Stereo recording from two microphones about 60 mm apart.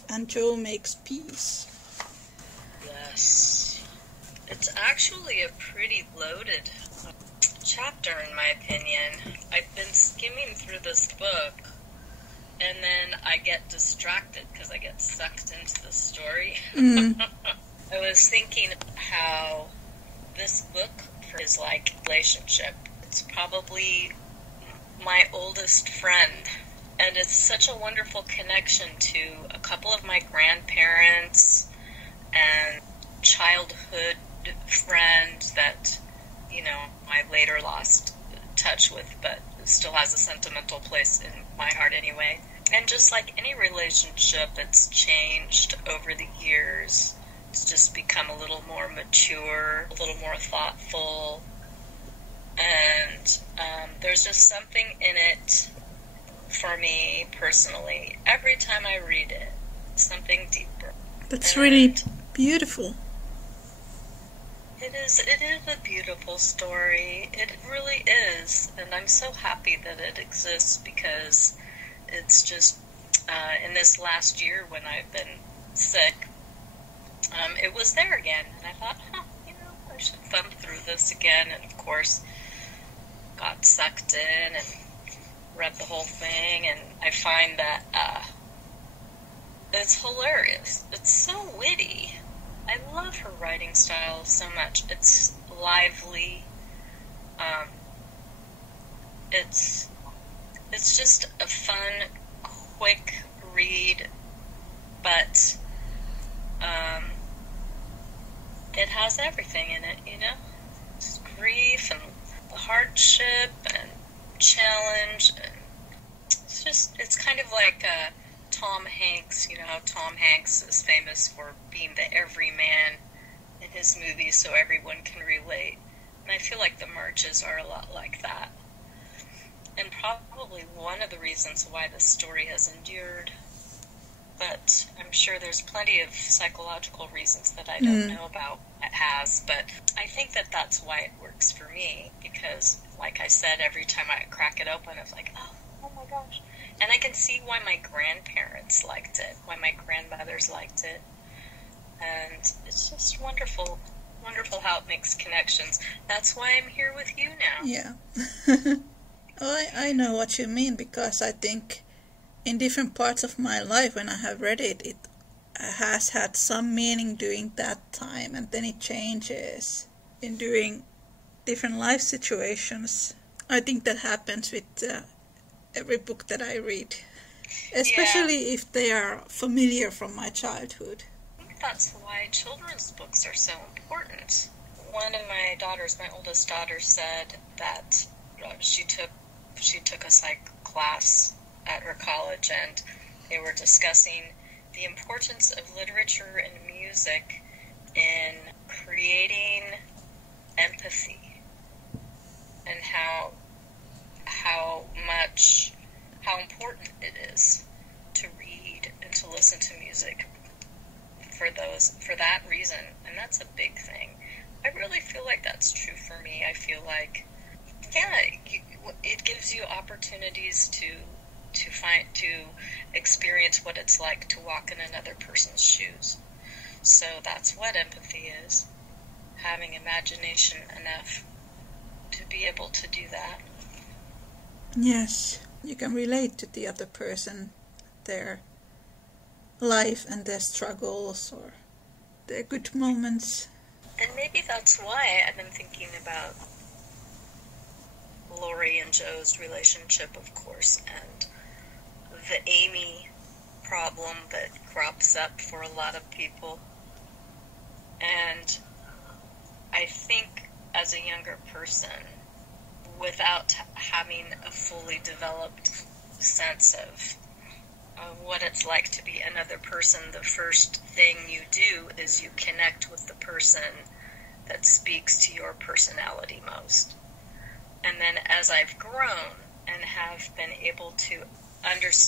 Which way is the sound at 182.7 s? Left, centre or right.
Left.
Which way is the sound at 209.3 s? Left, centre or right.
Left.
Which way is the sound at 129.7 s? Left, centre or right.
Centre.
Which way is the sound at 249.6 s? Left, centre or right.
Left.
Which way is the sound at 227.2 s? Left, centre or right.
Left.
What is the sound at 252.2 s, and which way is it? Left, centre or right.
A woman's voice, left.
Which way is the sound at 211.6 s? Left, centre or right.
Centre.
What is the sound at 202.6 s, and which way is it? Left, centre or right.
A woman's voice, left.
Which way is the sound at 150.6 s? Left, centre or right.
Left.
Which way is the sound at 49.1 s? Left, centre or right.
Left.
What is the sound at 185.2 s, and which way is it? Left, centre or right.
Speech, centre.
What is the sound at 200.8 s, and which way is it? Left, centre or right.
Speech, left.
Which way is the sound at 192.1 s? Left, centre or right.
Left.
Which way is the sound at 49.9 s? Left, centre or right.
Left.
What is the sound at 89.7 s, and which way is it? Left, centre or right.
Speech, left.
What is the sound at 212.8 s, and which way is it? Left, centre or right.
A woman's voice, centre.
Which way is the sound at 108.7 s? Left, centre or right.
Centre.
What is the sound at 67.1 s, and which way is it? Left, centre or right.
A woman's voice, left.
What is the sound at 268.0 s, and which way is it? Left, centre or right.
A woman's voice, left.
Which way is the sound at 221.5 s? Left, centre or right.
Left.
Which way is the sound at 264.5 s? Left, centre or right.
Left.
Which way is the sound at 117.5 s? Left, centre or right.
Left.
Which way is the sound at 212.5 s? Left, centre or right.
Left.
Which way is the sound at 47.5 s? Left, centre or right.
Left.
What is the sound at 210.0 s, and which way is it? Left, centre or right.
Whispering, left.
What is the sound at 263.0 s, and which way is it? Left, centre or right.
A woman's voice, left.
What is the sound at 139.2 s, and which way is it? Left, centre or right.
A woman's voice, left.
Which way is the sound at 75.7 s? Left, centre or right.
Left.